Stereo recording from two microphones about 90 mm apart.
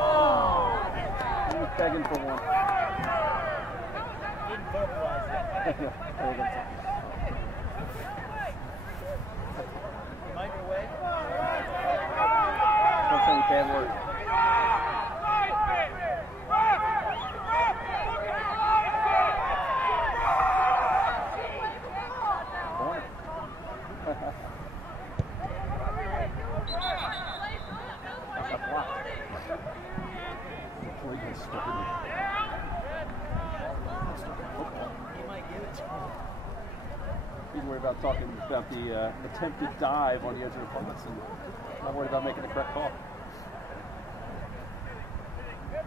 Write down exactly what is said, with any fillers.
He was begging for one. Didn't vocalize it. Mind your way. Don't say any bad words. He's worried about talking about the uh, attempted dive on the edge of the box and not worried about making the correct call.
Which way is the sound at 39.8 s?
45° left (ahead or behind).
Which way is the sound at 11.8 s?
10° left (ahead or behind).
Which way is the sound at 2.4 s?
25° left (ahead or behind).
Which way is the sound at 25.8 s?
Centre (ahead or behind).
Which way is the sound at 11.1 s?
30° left (ahead or behind).